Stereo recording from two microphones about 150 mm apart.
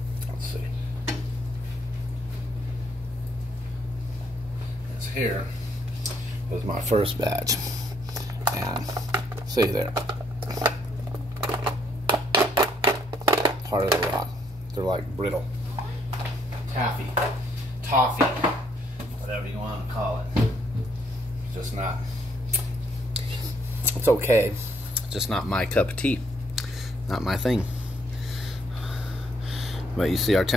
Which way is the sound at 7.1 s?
25° right (ahead or behind).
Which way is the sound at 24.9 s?
5° right (ahead or behind).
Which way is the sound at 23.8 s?
15° right (ahead or behind).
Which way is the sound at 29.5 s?
Centre (ahead or behind).